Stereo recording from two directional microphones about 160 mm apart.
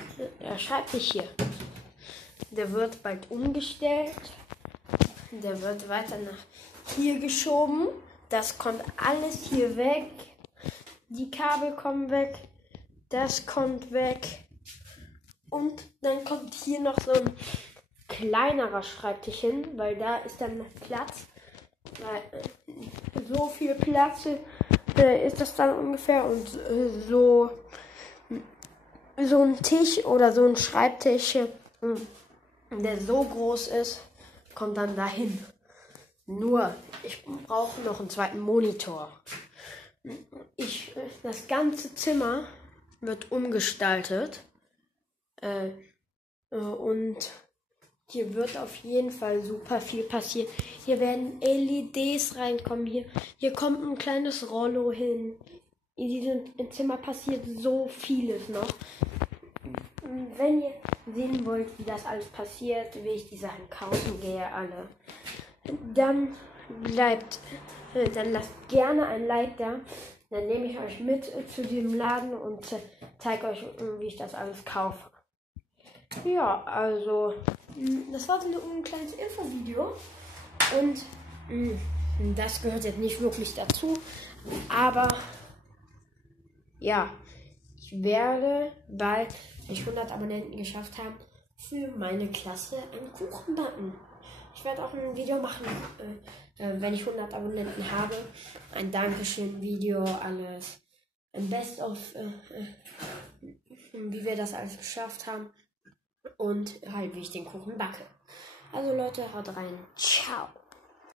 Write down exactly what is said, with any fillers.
Er schreibt nicht hier. Der wird bald umgestellt. Der wird weiter nach hier geschoben. Das kommt alles hier weg. Die Kabel kommen weg. Das kommt weg. Und dann kommt hier noch so ein kleinerer Schreibtisch hin, weil da ist dann Platz. Weil so viel Platz äh, ist das dann ungefähr. Und äh, so, so ein Tisch oder so ein Schreibtisch, äh, der so groß ist, kommt dann dahin. Nur, ich brauche noch einen zweiten Monitor. Ich, das ganze Zimmer wird umgestaltet. Äh, und hier wird auf jeden Fall super viel passieren. Hier werden L E Ds reinkommen. Hier, hier kommt ein kleines Rollo hin. In diesem Zimmer passiert so vieles noch. Wenn ihr sehen wollt, wie das alles passiert, wie ich die Sachen kaufen gehe, alle, dann bleibt, dann lasst gerne ein Like da. Dann nehme ich euch mit zu diesem Laden und zeige euch, wie ich das alles kaufe. Ja, also, das war so ein kleines Infovideo. Und das gehört jetzt nicht wirklich dazu. Aber, ja, ich werde bald, wenn ich hundert Abonnenten geschafft habe, für meine Klasse einen Kuchen backen. Ich werde auch ein Video machen, äh, wenn ich hundert Abonnenten habe. Ein Dankeschön-Video, alles. Ein Best-of, äh, äh, wie wir das alles geschafft haben. Und halt, wie ich den Kuchen backe. Also Leute, haut rein. Ciao.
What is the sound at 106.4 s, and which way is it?
A woman's voice, 25° right (ahead or behind).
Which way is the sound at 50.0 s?
10° right (ahead or behind).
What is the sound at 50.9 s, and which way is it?
A woman's voice, 10° left (ahead or behind).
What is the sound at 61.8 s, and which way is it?
A woman's voice, centre (ahead or behind).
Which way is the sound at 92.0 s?
20° right (ahead or behind).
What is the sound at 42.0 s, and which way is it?
Speech, 10° left (ahead or behind).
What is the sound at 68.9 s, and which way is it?
A child's voice, 15° right (ahead or behind).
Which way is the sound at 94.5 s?
20° right (ahead or behind).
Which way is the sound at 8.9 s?
Centre (ahead or behind).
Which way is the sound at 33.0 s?
5° left (ahead or behind).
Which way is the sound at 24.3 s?
5° left (ahead or behind).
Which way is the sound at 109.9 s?
25° left (ahead or behind).